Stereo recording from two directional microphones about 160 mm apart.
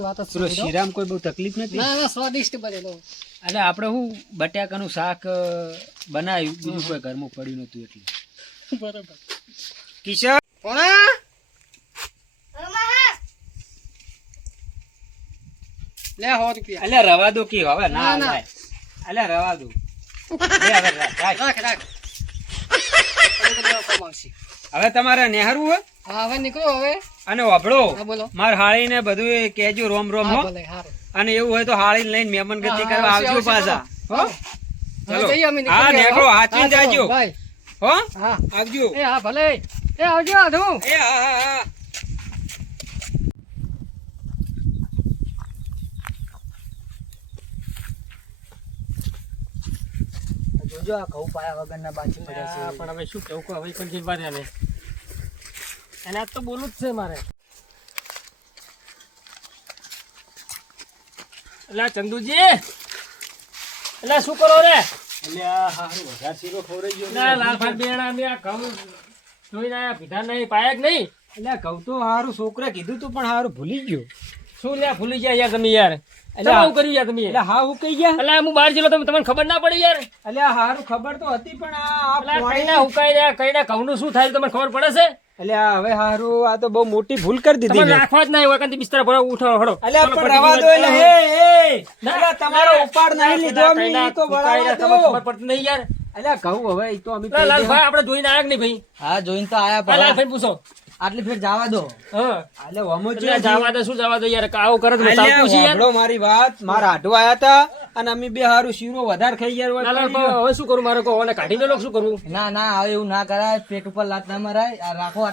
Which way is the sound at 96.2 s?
15° left (ahead or behind).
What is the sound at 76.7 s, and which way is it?
A man's voice, 30° right (ahead or behind).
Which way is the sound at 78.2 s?
10° left (ahead or behind).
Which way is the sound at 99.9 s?
35° left (ahead or behind).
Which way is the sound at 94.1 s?
20° left (ahead or behind).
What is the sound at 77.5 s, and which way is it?
A woman's voice, 30° left (ahead or behind).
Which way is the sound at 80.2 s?
15° left (ahead or behind).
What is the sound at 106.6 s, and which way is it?
Speech, centre (ahead or behind).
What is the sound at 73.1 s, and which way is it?
Speech, centre (ahead or behind).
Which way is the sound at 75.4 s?
Centre (ahead or behind).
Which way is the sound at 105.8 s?
40° left (ahead or behind).